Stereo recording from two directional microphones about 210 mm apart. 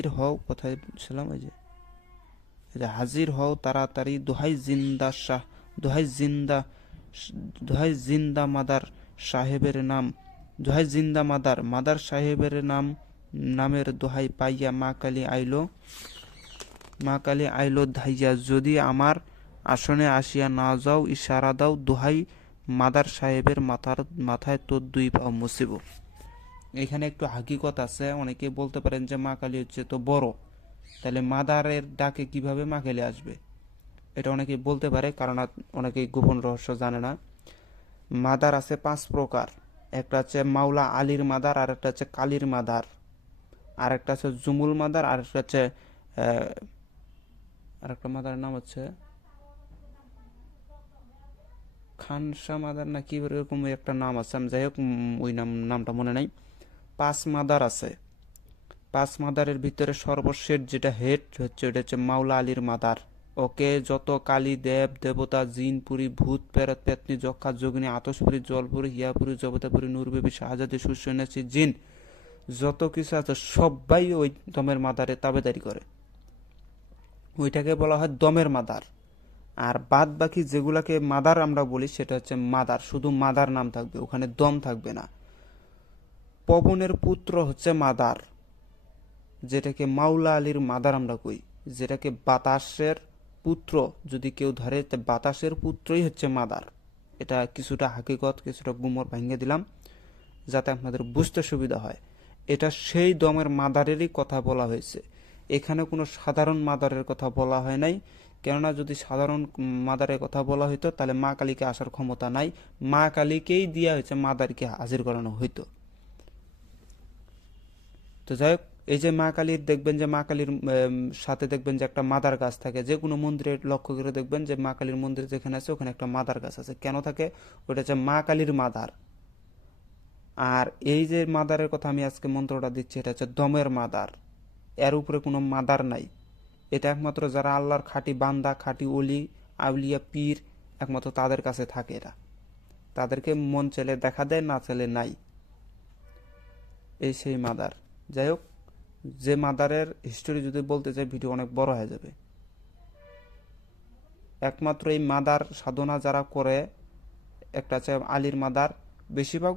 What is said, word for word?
হও, কোথায় ছিলাম? ওই যে হাজির হও তাড়াতাড়ি, দোহাই জিন্দা শাহ, দোহাই জিন্দা, দোহাই জিন্দা মাদার সাহেবের নাম, দোহাই জিন্দা মাদার, মাদার সাহেবের নাম, নামের দোহাই পাইয়া মা কালী আইলো, মা কালী আইলো ধাইয়া, যদি আমার আসনে আসিয়া না যাও ইশারা দাও, দোহাই মাদার সাহেবের মাথার মাথায় তোর দুই পাও মুসিব। এখানে একটু হাকিকত আছে, অনেকে বলতে পারেন যে মা কালী হচ্ছে তো বড়, তাহলে মাদারের ডাকে কিভাবে মা কালী আসবে, এটা অনেকে বলতে পারে, কারণ অনেকে গোপন রহস্য জানে না। মাদার আছে পাঁচ প্রকার, একটা হচ্ছে মাওলা আলীর মাদার, আর একটা হচ্ছে কালীর মাদার, আর একটা হচ্ছে জুমুল মাদার, আর একটা হচ্ছে আর একটা মাদার নাম হচ্ছে খানসা মাদার না কি এরকম একটা নাম আছে, আমি যাই হোক ওই নাম নামটা মনে নাই। পাঁচ মাদার আছে, পাঁচ মাদারের ভিতরে সর্বশেষ যেটা হেড হচ্ছে ওটা হচ্ছে মাওলা আলীর মাদার। ওকে যত কালী দেব দেবতা জিনপুরি ভূত প্রেত পেতনি যক্ষা যোগিনী আতসপুরী জলপুরি হিয়াপুরী জবতাপুরী নূরবেবী শাহজাদি সুসন্ন্যাসী জিন যত কিছু আছে সবাই ওই দমের মাদারে তাবেদারি করে, ওইটাকে বলা হয় দমের মাদার। আর বাদ বাকি যেগুলাকে মাদার আমরা বলি সেটা হচ্ছে মাদার, শুধু মাদার নাম থাকবে, ওখানে দম থাকবে না। পবনের পুত্র হচ্ছে মাদার, যেটাকে মাওলা আলীর মাদার আমরা কই, যেটাকে বাতাসের পুত্র যদি কেউ ধরে বাতাসের পুত্রই হচ্ছে মাদার। এটা কিছুটা হাকিকত কিছুটা গুমর ভাঙিয়ে দিলাম যাতে আপনাদের বুঝতে সুবিধা হয়। এটা সেই দমের মাদারেরই কথা বলা হয়েছে, এখানে কোনো সাধারণ মাদারের কথা বলা হয় নাই, কেননা যদি সাধারণ মাদারের কথা বলা হইতো তাহলে মা কালীকে আসার ক্ষমতা নাই, মা কালীকেই দিয়া হয়েছে মাদারকে হাজির করানো হইতো। তো যাই হোক, এই যে মা কালীর দেখবেন যে মা কালীর সাথে দেখবেন যে একটা মাদার গাছ থাকে, যে কোনো মন্দিরে লক্ষ্য করে দেখবেন যে মা কালীর মন্দির যেখানে আছে ওখানে একটা মাদার গাছ আছে, কেন থাকে? ওটা হচ্ছে মা কালীর মাদার। আর এই যে মাদারের কথা আমি আজকে মন্ত্রটা দিচ্ছি এটা হচ্ছে দমের মাদার, এর উপরে কোনো মাদার নাই। এটা একমাত্র যারা আল্লাহর খাঁটি বান্দা খাঁটি ওলি আউলিয়া পীর একমাত্র তাদের কাছে থাকে, এরা তাদেরকে মন চেলে দেখা দেয়, না চেলে নাই, এই সেই মাদার। যাই হোক, যে মাদারের হিস্টোরি যদি বলতে চাই ভিডিও অনেক বড় হয়ে যাবে। একমাত্র এই মাদার সাধনা যারা করে, একটা হচ্ছে আলীর মাদার, বেশিরভাগ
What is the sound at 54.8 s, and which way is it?
Speech, 40° left (ahead or behind).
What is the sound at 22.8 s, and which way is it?
Speech, 40° left (ahead or behind).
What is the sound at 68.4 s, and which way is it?
A man's voice, 25° left (ahead or behind).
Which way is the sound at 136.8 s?
20° left (ahead or behind).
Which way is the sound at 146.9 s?
15° left (ahead or behind).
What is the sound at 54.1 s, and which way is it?
Speech, 25° left (ahead or behind).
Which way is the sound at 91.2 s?
20° left (ahead or behind).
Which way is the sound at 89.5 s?
20° left (ahead or behind).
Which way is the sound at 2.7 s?
30° left (ahead or behind).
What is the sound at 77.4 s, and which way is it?
A man's voice, 20° left (ahead or behind).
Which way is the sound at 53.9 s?
40° left (ahead or behind).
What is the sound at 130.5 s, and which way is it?
A man's voice, 15° left (ahead or behind).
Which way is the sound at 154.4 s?
15° left (ahead or behind).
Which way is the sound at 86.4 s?
20° left (ahead or behind).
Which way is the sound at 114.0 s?
30° left (ahead or behind).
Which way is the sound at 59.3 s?
25° left (ahead or behind).